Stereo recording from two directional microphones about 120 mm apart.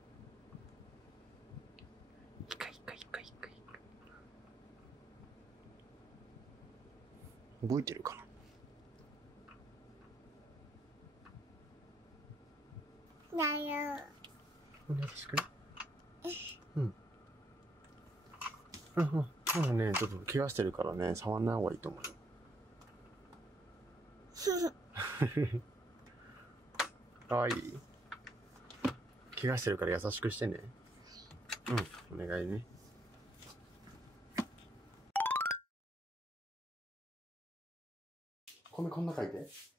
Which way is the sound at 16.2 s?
20° right (ahead or behind).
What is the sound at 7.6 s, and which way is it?
Speech, 25° right (ahead or behind).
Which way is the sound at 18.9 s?
15° right (ahead or behind).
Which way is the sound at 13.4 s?
20° right (ahead or behind).